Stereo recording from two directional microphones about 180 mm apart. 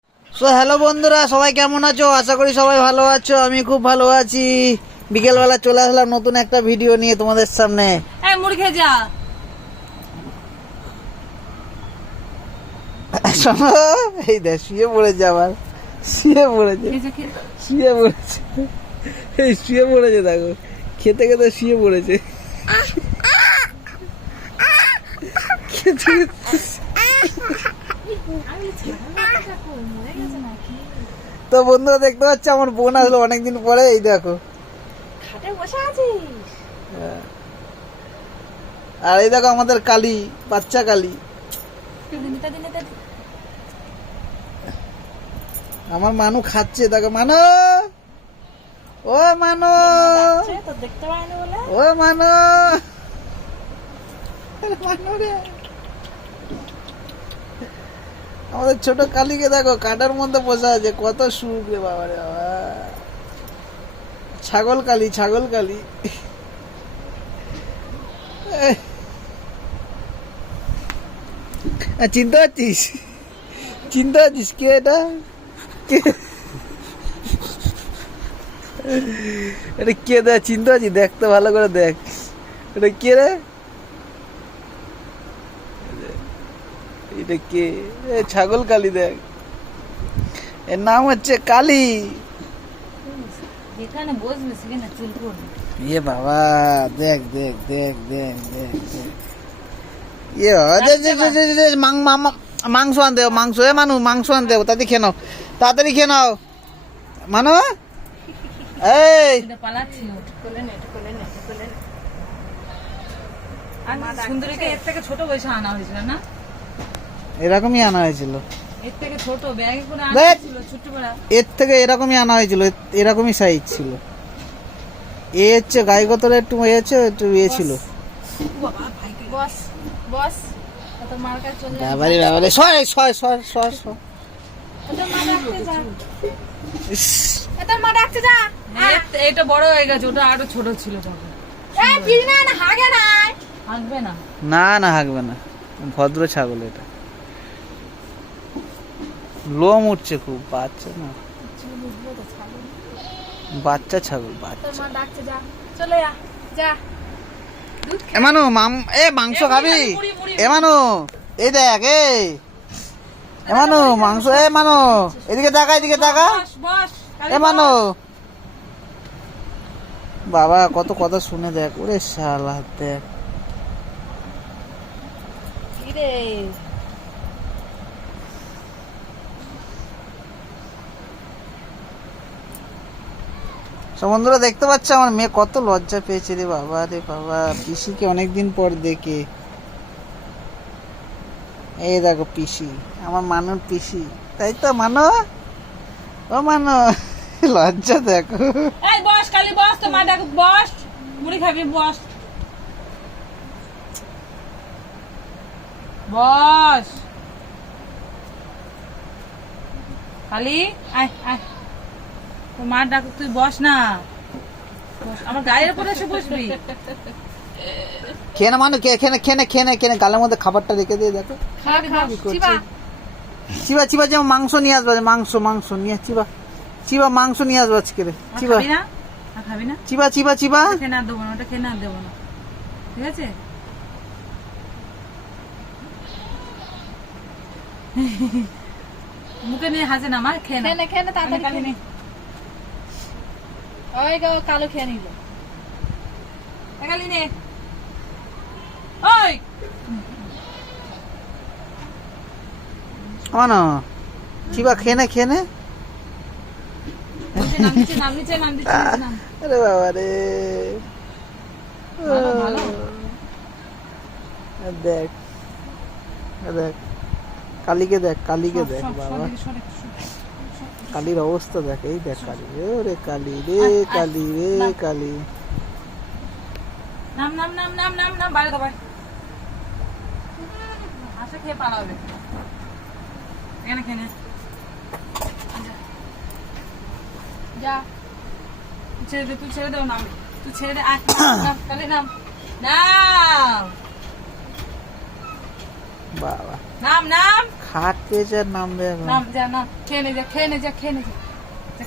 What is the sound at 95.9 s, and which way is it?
Speech, 10° left (ahead or behind).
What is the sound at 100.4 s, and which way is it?
Speech, 15° left (ahead or behind).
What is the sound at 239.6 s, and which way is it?
A woman's voice, 10° left (ahead or behind).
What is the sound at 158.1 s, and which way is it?
Speech, 5° left (ahead or behind).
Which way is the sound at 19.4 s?
50° left (ahead or behind).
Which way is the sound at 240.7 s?
45° left (ahead or behind).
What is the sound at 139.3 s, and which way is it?
Speech, 60° right (ahead or behind).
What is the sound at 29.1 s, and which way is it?
Children playing, 40° left (ahead or behind).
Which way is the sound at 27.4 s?
10° right (ahead or behind).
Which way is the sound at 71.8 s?
55° left (ahead or behind).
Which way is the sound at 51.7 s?
55° left (ahead or behind).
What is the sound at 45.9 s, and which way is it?
Speech, 55° left (ahead or behind).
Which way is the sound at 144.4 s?
10° right (ahead or behind).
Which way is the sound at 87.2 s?
5° left (ahead or behind).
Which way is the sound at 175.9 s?
40° left (ahead or behind).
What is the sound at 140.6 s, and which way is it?
Speech, 70° right (ahead or behind).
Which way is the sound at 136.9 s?
Centre (ahead or behind).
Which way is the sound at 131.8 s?
35° left (ahead or behind).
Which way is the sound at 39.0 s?
30° left (ahead or behind).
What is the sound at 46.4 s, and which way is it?
Speech, 55° left (ahead or behind).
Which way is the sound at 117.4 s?
15° left (ahead or behind).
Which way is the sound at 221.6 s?
40° left (ahead or behind).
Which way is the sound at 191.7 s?
35° left (ahead or behind).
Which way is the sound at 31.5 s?
20° left (ahead or behind).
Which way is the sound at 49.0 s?
50° left (ahead or behind).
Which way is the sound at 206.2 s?
10° left (ahead or behind).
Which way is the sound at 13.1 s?
10° left (ahead or behind).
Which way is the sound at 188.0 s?
30° left (ahead or behind).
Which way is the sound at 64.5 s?
30° left (ahead or behind).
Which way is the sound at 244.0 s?
45° left (ahead or behind).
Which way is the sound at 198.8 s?
30° left (ahead or behind).